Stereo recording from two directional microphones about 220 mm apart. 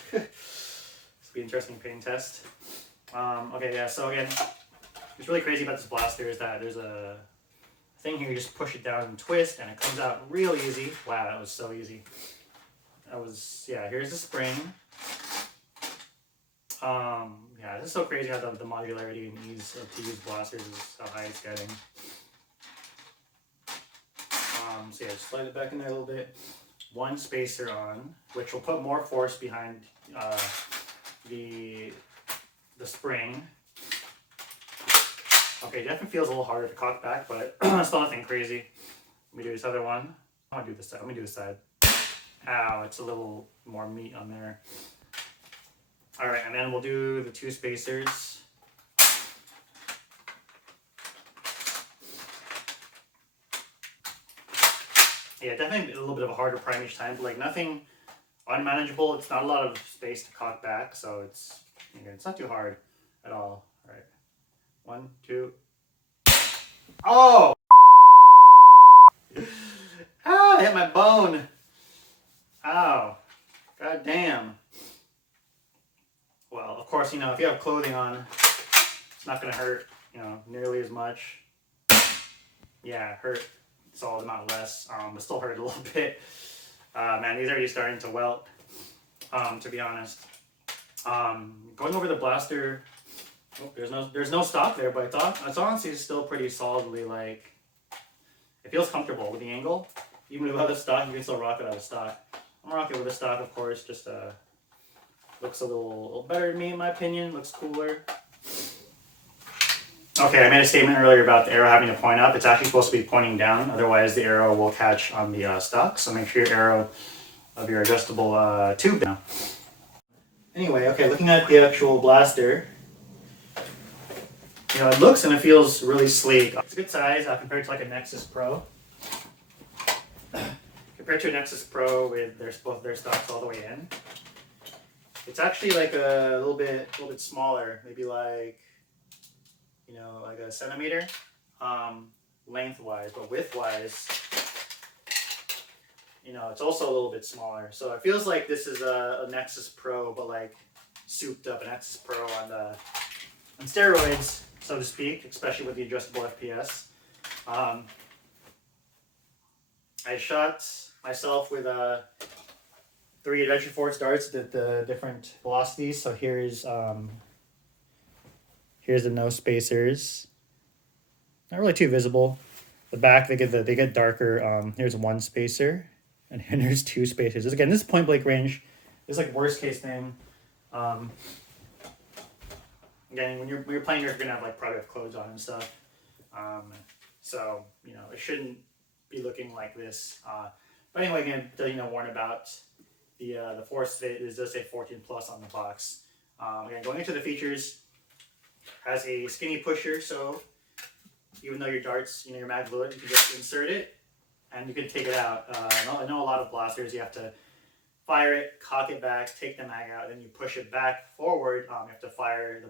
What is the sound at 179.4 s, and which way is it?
Speech, 30° right (ahead or behind).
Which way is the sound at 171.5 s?
40° right (ahead or behind).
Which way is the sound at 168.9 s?
40° right (ahead or behind).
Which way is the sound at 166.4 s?
30° right (ahead or behind).